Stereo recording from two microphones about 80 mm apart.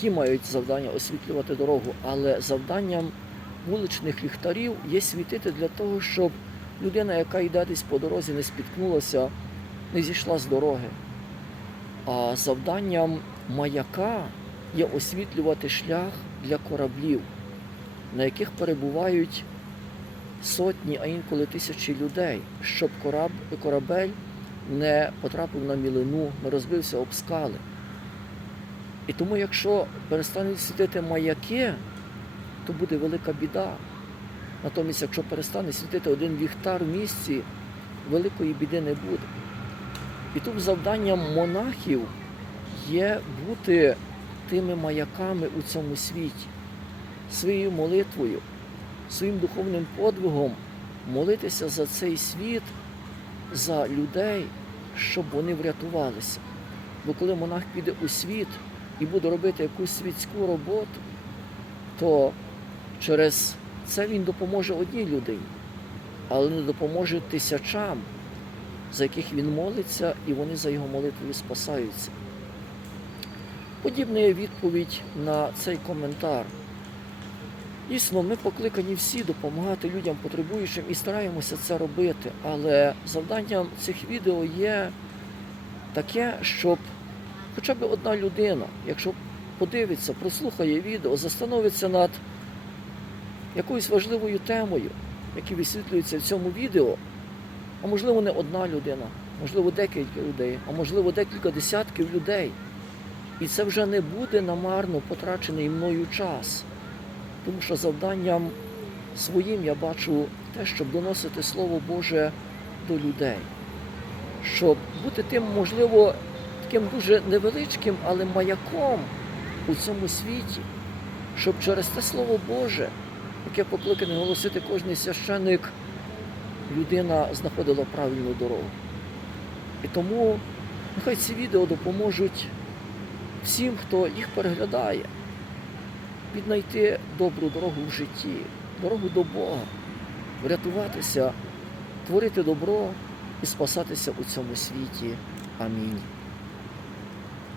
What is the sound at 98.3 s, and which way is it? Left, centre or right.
Speech, left.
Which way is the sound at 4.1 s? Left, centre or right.
Left.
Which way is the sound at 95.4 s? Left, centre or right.
Left.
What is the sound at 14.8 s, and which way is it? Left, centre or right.
Speech, left.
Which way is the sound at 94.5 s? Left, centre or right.
Left.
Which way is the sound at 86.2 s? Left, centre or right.
Left.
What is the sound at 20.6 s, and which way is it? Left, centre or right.
Speech, left.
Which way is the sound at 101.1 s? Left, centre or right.
Left.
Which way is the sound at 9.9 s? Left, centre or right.
Left.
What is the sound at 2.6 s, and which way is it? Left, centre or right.
Speech, left.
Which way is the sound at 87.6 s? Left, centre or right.
Left.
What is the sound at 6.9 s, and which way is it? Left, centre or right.
Speech, left.